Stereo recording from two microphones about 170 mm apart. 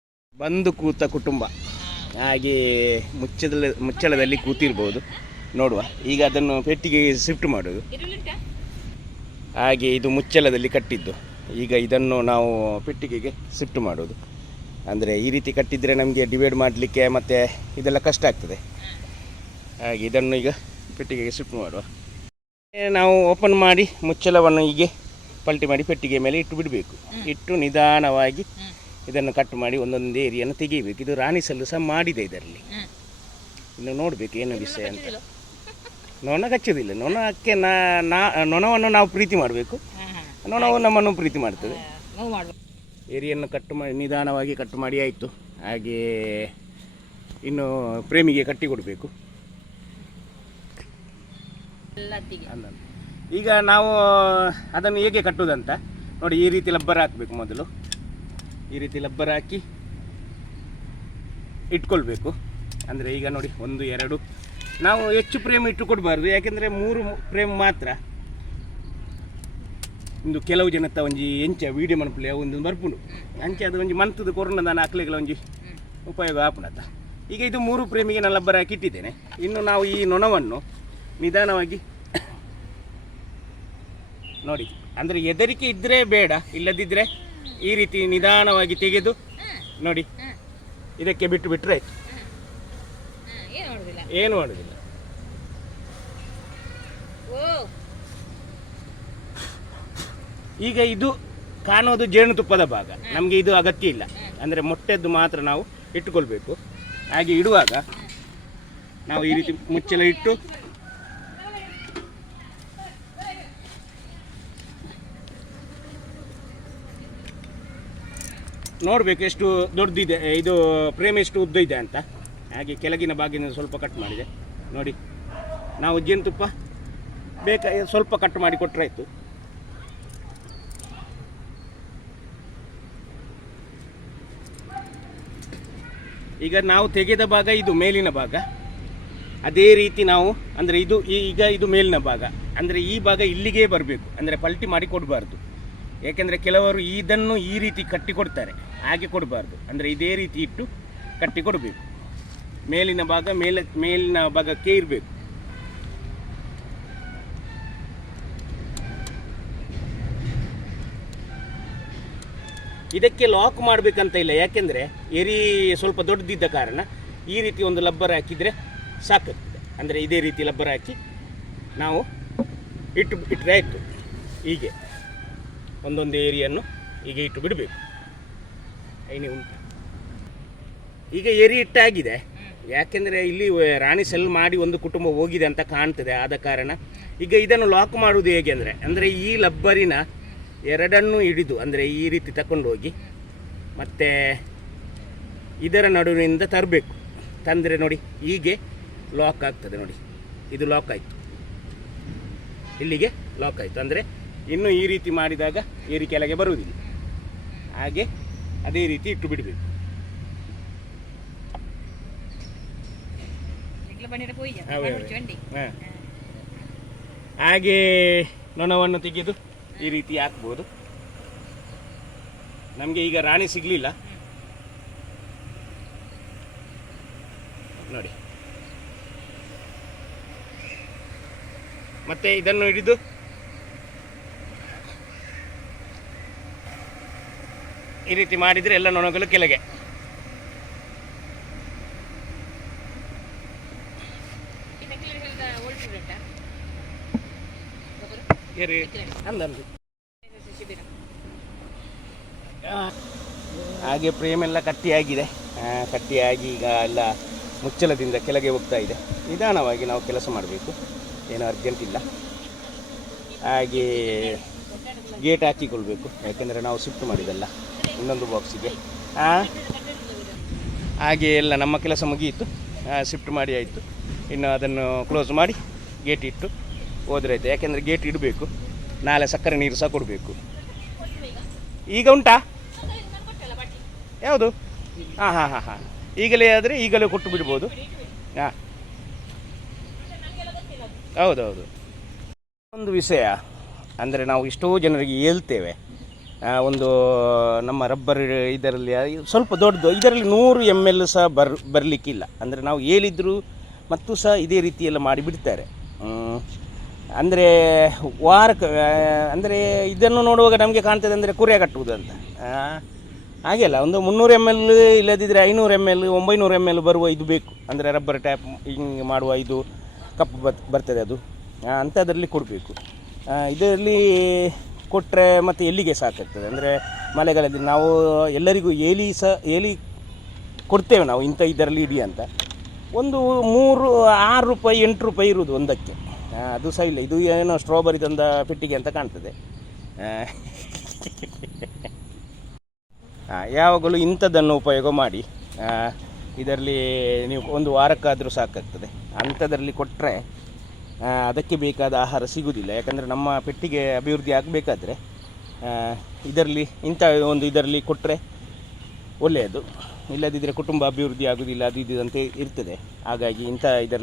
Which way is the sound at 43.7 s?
20° left (ahead or behind).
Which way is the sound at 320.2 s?
15° left (ahead or behind).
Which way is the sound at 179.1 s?
50° left (ahead or behind).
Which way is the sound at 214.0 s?
70° left (ahead or behind).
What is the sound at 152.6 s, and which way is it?
Speech, 45° left (ahead or behind).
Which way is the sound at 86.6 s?
45° left (ahead or behind).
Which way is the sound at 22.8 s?
Centre (ahead or behind).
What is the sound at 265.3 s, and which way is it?
Speech, 30° left (ahead or behind).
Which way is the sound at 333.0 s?
15° left (ahead or behind).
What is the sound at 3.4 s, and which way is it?
Speech, centre (ahead or behind).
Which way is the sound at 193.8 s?
65° left (ahead or behind).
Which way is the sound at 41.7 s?
35° left (ahead or behind).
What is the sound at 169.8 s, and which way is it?
Speech, 40° left (ahead or behind).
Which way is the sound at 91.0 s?
30° left (ahead or behind).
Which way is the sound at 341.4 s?
20° left (ahead or behind).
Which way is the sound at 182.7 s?
60° left (ahead or behind).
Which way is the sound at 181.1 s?
70° left (ahead or behind).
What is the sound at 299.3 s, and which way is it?
Speech, 10° left (ahead or behind).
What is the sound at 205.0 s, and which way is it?
Speech, 35° left (ahead or behind).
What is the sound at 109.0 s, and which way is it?
Speech, 45° left (ahead or behind).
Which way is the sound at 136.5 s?
45° left (ahead or behind).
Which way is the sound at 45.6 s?
15° left (ahead or behind).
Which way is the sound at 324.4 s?
20° left (ahead or behind).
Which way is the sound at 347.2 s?
15° left (ahead or behind).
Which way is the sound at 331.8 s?
30° left (ahead or behind).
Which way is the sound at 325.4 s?
30° left (ahead or behind).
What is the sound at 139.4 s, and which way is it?
Speech, 45° left (ahead or behind).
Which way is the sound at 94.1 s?
30° left (ahead or behind).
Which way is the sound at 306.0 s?
20° left (ahead or behind).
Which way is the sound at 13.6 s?
15° left (ahead or behind).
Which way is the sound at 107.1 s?
35° left (ahead or behind).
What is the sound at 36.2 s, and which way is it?
Speech, centre (ahead or behind).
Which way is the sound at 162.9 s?
40° left (ahead or behind).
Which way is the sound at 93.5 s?
55° left (ahead or behind).